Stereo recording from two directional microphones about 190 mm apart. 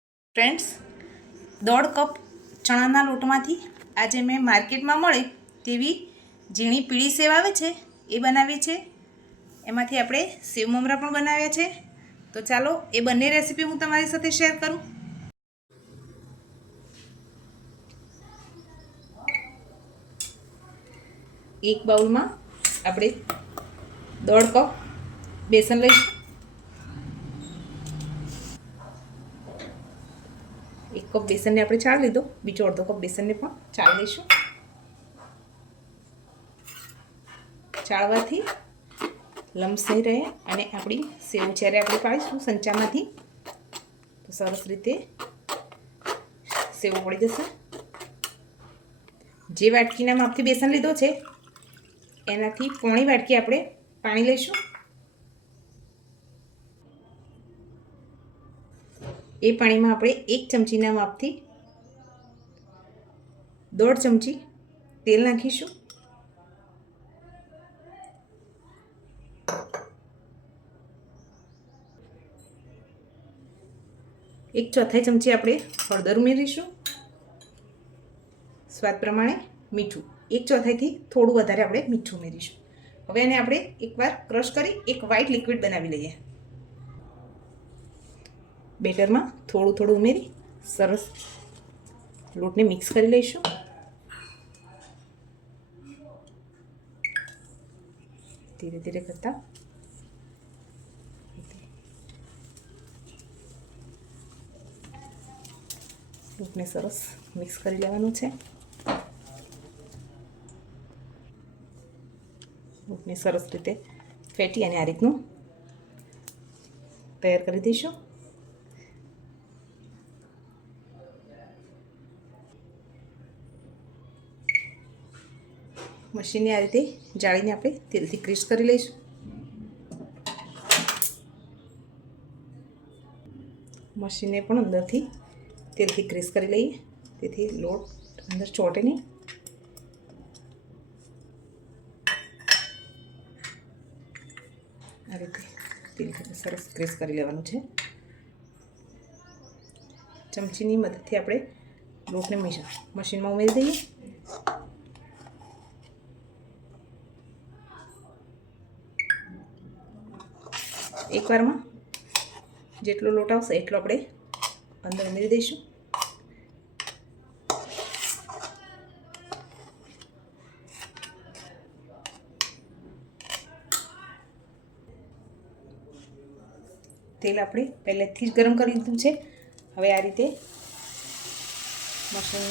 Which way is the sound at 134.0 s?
55° right (ahead or behind).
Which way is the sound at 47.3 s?
Centre (ahead or behind).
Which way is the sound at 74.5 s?
55° right (ahead or behind).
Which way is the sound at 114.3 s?
55° right (ahead or behind).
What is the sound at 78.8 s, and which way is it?
A woman's voice, 50° right (ahead or behind).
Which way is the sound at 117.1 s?
55° right (ahead or behind).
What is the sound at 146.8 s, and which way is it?
Speech, 50° right (ahead or behind).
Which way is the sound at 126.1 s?
50° right (ahead or behind).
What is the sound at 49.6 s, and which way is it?
Speech, 50° right (ahead or behind).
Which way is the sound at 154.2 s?
Centre (ahead or behind).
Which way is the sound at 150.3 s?
55° right (ahead or behind).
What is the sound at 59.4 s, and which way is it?
Speech, 50° right (ahead or behind).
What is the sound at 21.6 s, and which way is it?
A woman's voice, 60° right (ahead or behind).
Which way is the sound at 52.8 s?
55° right (ahead or behind).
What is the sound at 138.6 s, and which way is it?
Speech, 55° right (ahead or behind).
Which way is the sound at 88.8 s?
55° right (ahead or behind).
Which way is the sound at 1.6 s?
10° left (ahead or behind).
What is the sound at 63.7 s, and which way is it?
Speech, 50° right (ahead or behind).